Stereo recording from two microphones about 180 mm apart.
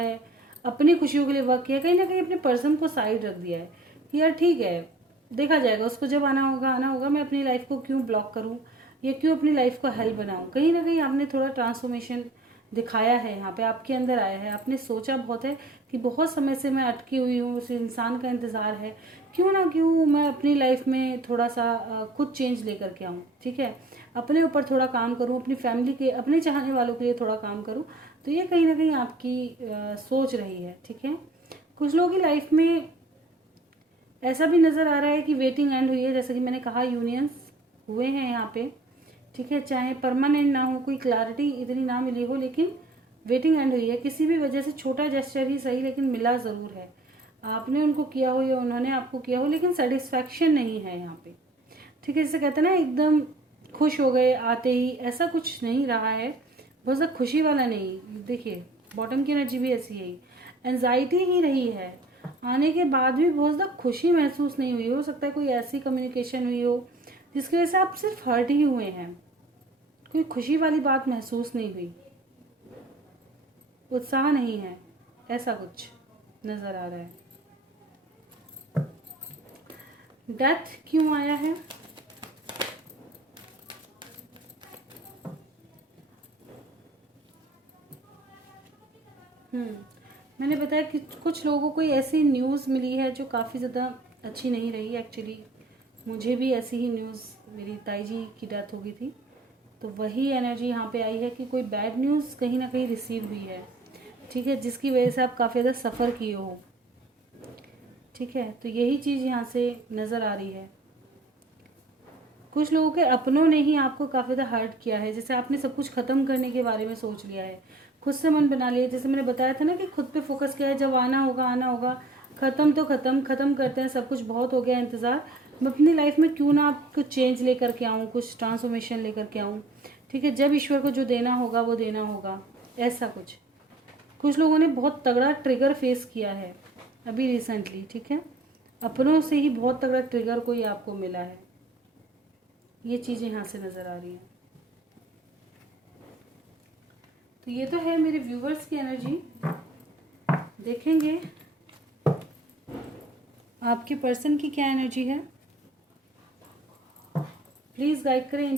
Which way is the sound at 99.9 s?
55° right (ahead or behind).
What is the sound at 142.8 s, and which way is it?
A woman's voice, 55° right (ahead or behind).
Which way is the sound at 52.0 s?
55° right (ahead or behind).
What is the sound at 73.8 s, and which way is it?
A woman's voice, 55° right (ahead or behind).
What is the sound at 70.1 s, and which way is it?
A woman's voice, 55° right (ahead or behind).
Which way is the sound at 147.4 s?
55° right (ahead or behind).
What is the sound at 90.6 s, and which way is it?
Speech, 60° right (ahead or behind).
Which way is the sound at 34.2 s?
55° right (ahead or behind).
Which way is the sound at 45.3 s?
55° right (ahead or behind).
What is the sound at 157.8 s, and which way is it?
A woman's voice, 55° right (ahead or behind).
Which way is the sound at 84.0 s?
25° right (ahead or behind).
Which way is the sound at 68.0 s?
55° right (ahead or behind).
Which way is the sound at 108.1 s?
55° right (ahead or behind).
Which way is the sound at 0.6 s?
55° right (ahead or behind).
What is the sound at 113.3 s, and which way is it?
A woman's voice, 55° right (ahead or behind).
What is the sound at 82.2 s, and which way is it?
Crumpling, 25° right (ahead or behind).